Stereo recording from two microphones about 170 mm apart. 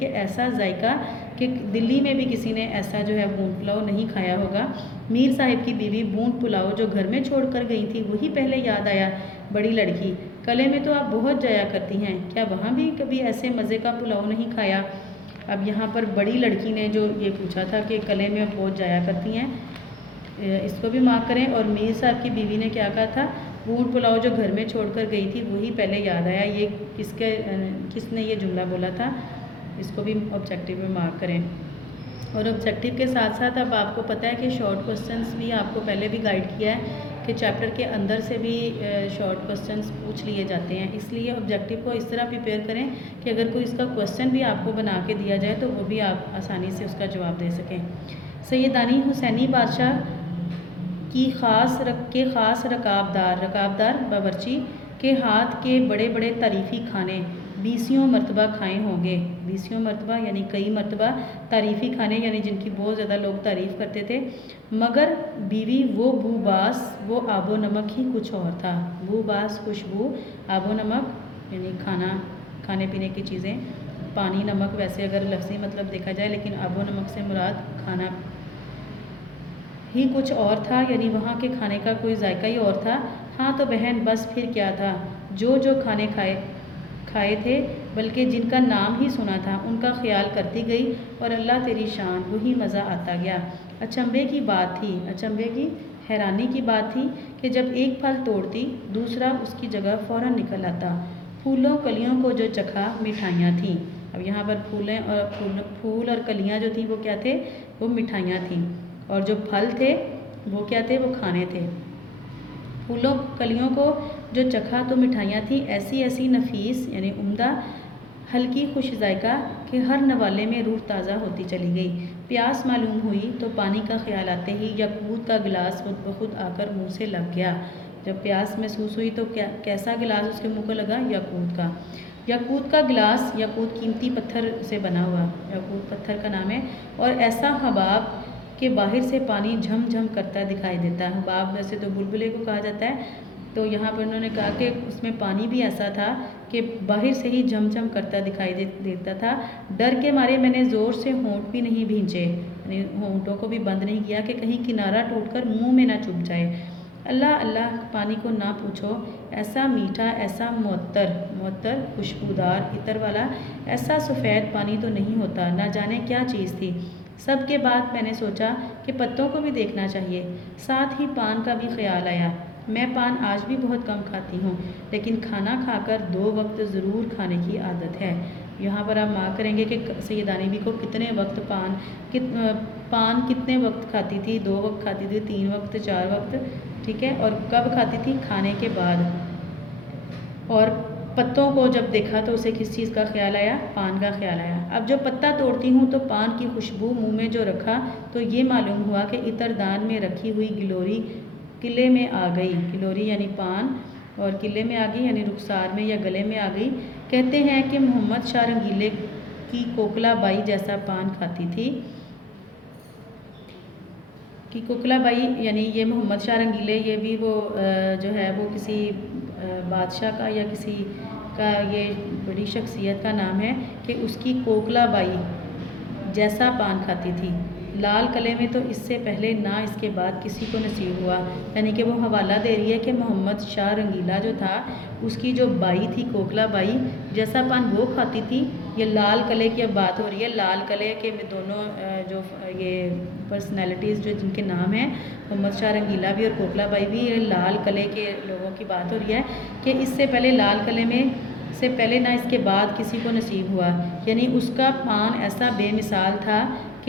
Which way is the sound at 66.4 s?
50° left (ahead or behind).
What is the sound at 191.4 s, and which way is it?
A woman's voice, 50° left (ahead or behind).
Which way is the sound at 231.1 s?
50° left (ahead or behind).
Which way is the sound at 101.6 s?
50° left (ahead or behind).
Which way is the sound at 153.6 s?
50° left (ahead or behind).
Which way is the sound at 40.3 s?
45° left (ahead or behind).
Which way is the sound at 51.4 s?
50° left (ahead or behind).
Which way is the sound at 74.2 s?
45° left (ahead or behind).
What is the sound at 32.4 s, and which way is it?
A woman's voice, 45° left (ahead or behind).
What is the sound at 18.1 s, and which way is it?
A woman's voice, 50° left (ahead or behind).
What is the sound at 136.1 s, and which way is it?
A woman's voice, 50° left (ahead or behind).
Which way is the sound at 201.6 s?
50° left (ahead or behind).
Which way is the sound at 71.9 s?
50° left (ahead or behind).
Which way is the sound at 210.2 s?
50° left (ahead or behind).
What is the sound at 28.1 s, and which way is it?
A woman's voice, 50° left (ahead or behind).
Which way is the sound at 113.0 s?
50° left (ahead or behind).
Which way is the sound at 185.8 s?
50° left (ahead or behind).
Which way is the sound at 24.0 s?
45° left (ahead or behind).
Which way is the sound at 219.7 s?
50° left (ahead or behind).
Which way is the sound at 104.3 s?
50° left (ahead or behind).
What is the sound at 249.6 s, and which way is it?
A woman's voice, 50° left (ahead or behind).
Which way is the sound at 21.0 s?
50° left (ahead or behind).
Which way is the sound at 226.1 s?
50° left (ahead or behind).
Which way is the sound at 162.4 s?
50° left (ahead or behind).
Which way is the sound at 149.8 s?
50° left (ahead or behind).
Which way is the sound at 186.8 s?
50° left (ahead or behind).